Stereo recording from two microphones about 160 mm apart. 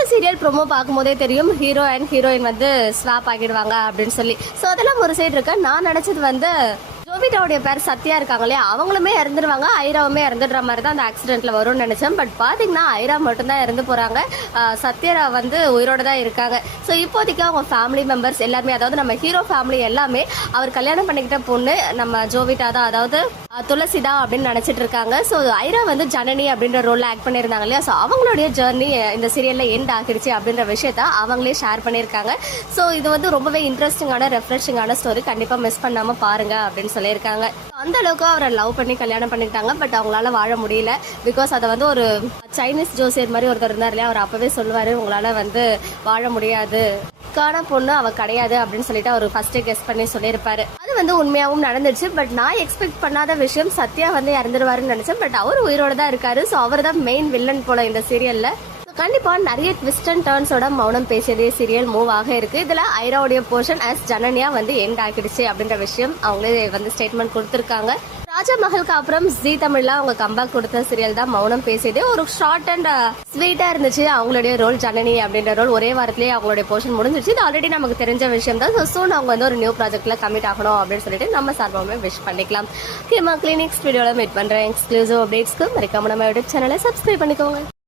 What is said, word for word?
Serial promo பார்க்கும்போதே தெரியும் hero and heroine வந்து ஸ்வாப் ஆகிடுவாங்க அப்படின்னு சொல்லி. ஸோ அதெல்லாம் ஒரு சைடு இருக்கு. நான் நினைச்சது வந்து ஜோவிதாவுடைய பேர் சத்யா இருக்காங்க இல்லையா, அவங்களுமே இறந்துருவாங்க, ஐராவுமே இறந்துடுற மாதிரி தான் அந்த ஆக்சிடென்ட்ல வரும்னு நினைச்சேன். பட் பாத்தீங்கன்னா ஐரா மட்டும்தான் இறந்து போறாங்க, சத்யா வந்து உயிரோட தான் இருக்காங்க. ஸோ இப்போதைக்கு அவங்க ஃபேமிலி மெம்பர்ஸ் எல்லாருமே, அதாவது நம்ம ஹீரோ ஃபேமிலி எல்லாமே அவர் கல்யாணம் பண்ணிக்கிட்ட பொண்ணு நம்ம ஜோவிதா தான், அதாவது துளசிதா அப்படின்னு நினைச்சிட்டு இருக்காங்க. ஸோ ஐரா வந்து ஜனனி அப்படின்ற ரோல்ல ஆக்ட் பண்ணியிருந்தாங்க இல்லையா, ஸோ அவங்களுடைய ஜேர்னி இந்த சீரியல்ல எண்ட் ஆகிடுச்சு அப்படின்ற விஷயத்த அவங்களே ஷேர் பண்ணியிருக்காங்க. ஸோ இது வந்து ரொம்பவே இன்ட்ரெஸ்டிங்கான ரெஃப்ரெஷிங்கான ஸ்டோரி, கண்டிப்பா மிஸ் பண்ணாம பாருங்க அப்படின்னு சொல்லியிருக்காங்க. அந்த அளவுக்கு அவரை லவ் பண்ணி கல்யாணம் பண்ணிக்கிட்டாங்க. பட் அவங்களால வாழ முடியல. பிகாஸ் அதை வந்து ஒரு சைனீஸ் ஜோசியர் மாதிரி ஒருத்தர் இருந்தார் இல்லையா, அவர் அப்பவே சொல்லுவாரு உங்களால வந்து வாழ முடியாது, காண பொண்ணு அவ கிடையாது அப்படின்னு சொல்லிட்டு அவர் ஃபர்ஸ்ட் கெஸ் பண்ணி சொல்லியிருப்பாரு. அது வந்து உண்மையாகவும் நடந்துச்சு. பட் நான் எக்ஸ்பெக்ட் பண்ணாத விஷயம், சத்யா வந்து இறந்துருவாருன்னு நினைச்சேன். பட் அவர் உயிரோட தான் இருக்காரு. ஸோ அவர் தான் மெயின் வில்லன் போல இந்த சீரியல்ல. கண்டிப்பா நிறைய ட்விஸ்ட் அண்ட் டர்ன்ஸோட மௌனம் பேசியதே சீரியல் மூவ் ஆக இருக்கு. இதுல ஐராவுடைய போர்ஷன் ஆஸ் ஜனனியா வந்து எண்ட் ஆகிடுச்சு அப்படின்ற விஷயம் அவங்களே வந்து ஸ்டேட்மெண்ட் கொடுத்திருக்காங்க. ராஜா மஹலுக்கு அப்புறம் ஜி தமிழ்ல அவங்க கம்பேக் கொடுத்த சீரியல் தான் மௌனம் பேசியது. ஒரு ஷார்ட் அண்ட் ஸ்வீட்டா இருந்துச்சு அவங்களுடைய ரோல். ஜனனி அப்படின்ற ரோல் ஒரே வாரத்திலேயே அவங்களுடைய போர்ஷன் முடிஞ்சிருச்சு. இது ஆல்ரெடி நமக்கு தெரிஞ்ச விஷயம் தான். ஸோ சூன் அவங்க வந்து ஒரு நியூ ப்ராஜெக்ட்ல கமிட் ஆகணும் அப்படின்னு சொல்லிட்டு நம்ம சார்பாகவே விஷ் பண்ணிக்கலாம். கிளினிக்ஸ் வீடியோல மீட் பண்றேன். எக்ஸ்க்ளூசிவ் அப்டேட்ஸ்க்கு மறக்காம நம்ம யூடியூப் சேனலை சப்ஸ்கிரைப் பண்ணிக்கோங்க.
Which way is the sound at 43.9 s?
30° right (ahead or behind).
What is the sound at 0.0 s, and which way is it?
A woman's voice, 30° right (ahead or behind).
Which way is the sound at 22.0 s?
25° right (ahead or behind).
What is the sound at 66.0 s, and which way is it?
A woman's voice, 20° right (ahead or behind).